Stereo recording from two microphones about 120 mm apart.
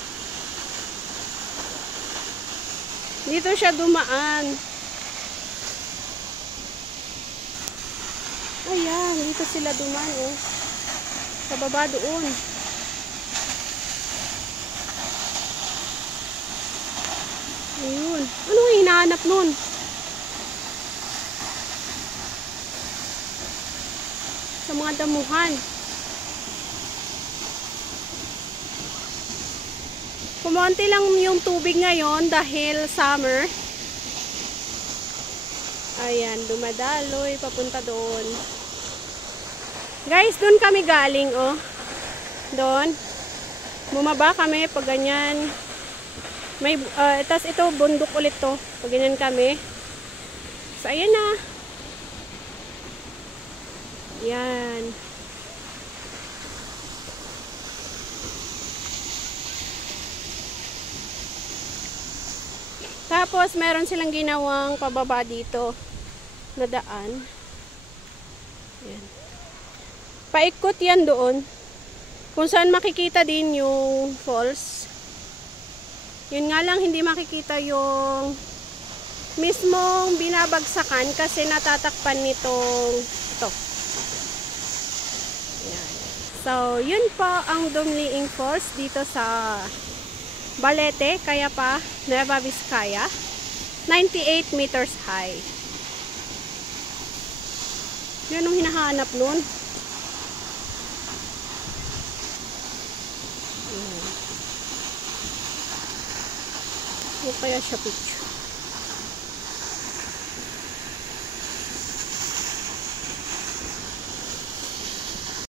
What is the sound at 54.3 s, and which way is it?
Speech, 5° right (ahead or behind).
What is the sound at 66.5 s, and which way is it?
Speech, centre (ahead or behind).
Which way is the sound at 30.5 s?
10° right (ahead or behind).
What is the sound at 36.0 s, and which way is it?
Speech, 20° right (ahead or behind).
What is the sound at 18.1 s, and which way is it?
Speech, 10° right (ahead or behind).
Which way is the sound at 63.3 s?
5° left (ahead or behind).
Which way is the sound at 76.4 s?
10° right (ahead or behind).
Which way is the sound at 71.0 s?
15° left (ahead or behind).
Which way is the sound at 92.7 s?
10° right (ahead or behind).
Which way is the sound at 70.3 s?
Centre (ahead or behind).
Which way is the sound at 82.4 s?
40° right (ahead or behind).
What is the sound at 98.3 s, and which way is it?
Speech, 15° right (ahead or behind).